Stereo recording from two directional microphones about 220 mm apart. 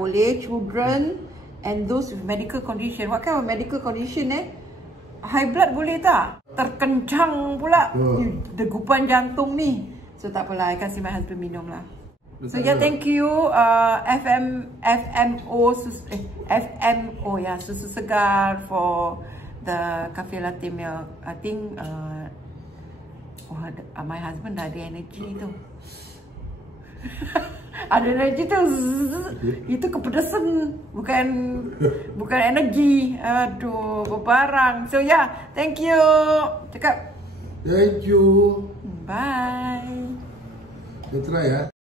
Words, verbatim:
Boleh children and those with medical condition. What kind of medical condition eh? High blood boleh tak? Terkencang pula hmm. degupan jantung ni. So tak apalah, I kasih my husband minum lah. So yeah, thank you uh, F M F M O eh, F M O ya, yeah, susu segar for the cafe latte milk. I think uh, oh, my husband dah ada energy tu. Ada energy tu. Itu kepedesan, bukan bukan energi. Aduh, berbarang. So yeah, thank you. Cakap. Thank you. Bye. Kita try ya.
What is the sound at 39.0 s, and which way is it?
A woman's voice, 5° right (ahead or behind).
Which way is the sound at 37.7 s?
45° right (ahead or behind).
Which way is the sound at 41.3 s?
45° right (ahead or behind).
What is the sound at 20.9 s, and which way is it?
Speech, 5° right (ahead or behind).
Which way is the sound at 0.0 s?
15° right (ahead or behind).